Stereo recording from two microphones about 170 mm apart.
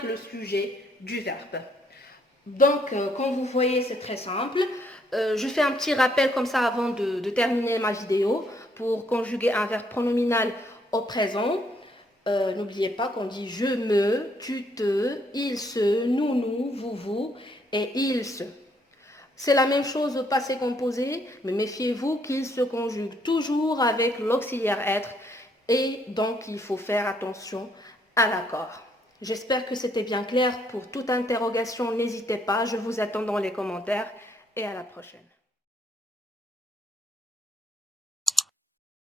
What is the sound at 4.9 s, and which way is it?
A woman's voice, centre (ahead or behind).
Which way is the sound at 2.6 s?
50° left (ahead or behind).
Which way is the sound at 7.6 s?
15° left (ahead or behind).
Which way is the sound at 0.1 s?
70° left (ahead or behind).